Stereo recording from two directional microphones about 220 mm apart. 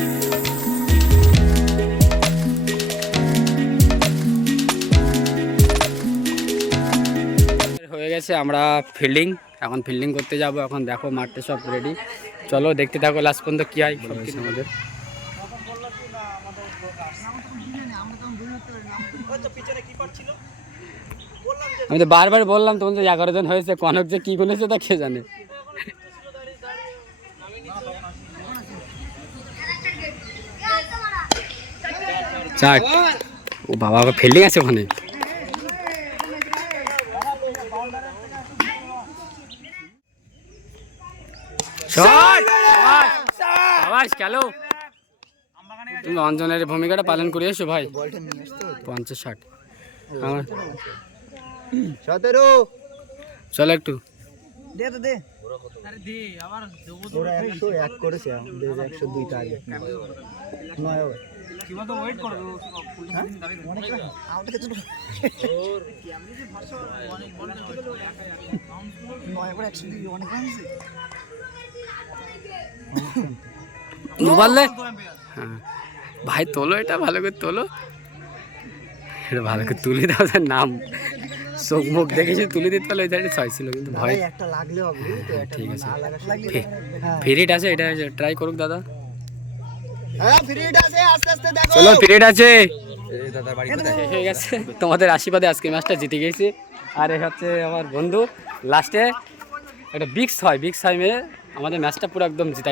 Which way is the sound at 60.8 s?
50° right (ahead or behind).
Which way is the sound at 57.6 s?
55° right (ahead or behind).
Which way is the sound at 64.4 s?
55° right (ahead or behind).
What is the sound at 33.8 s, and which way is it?
Speech, 10° right (ahead or behind).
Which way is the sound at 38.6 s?
15° right (ahead or behind).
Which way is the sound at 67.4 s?
25° right (ahead or behind).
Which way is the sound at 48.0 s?
45° right (ahead or behind).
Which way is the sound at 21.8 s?
20° right (ahead or behind).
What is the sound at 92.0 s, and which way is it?
Speech, 10° right (ahead or behind).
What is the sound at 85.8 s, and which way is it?
Speech, 55° right (ahead or behind).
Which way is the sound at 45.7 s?
15° right (ahead or behind).